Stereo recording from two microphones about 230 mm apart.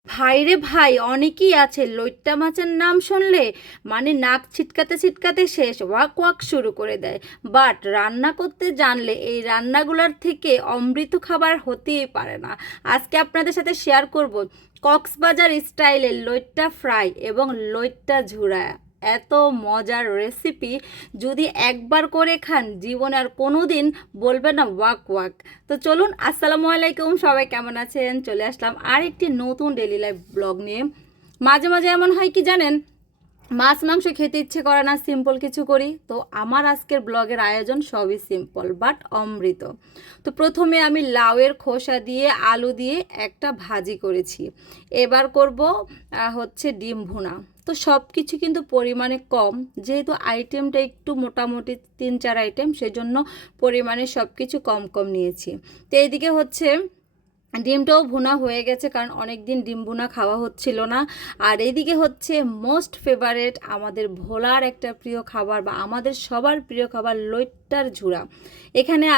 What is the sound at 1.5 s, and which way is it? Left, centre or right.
Speech, centre.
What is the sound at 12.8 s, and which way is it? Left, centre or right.
A woman's voice, centre.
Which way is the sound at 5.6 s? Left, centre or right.
Centre.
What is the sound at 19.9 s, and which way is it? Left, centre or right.
A woman's voice, centre.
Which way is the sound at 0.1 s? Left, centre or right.
Left.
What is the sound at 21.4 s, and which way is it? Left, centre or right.
A woman's voice, centre.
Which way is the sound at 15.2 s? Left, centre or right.
Centre.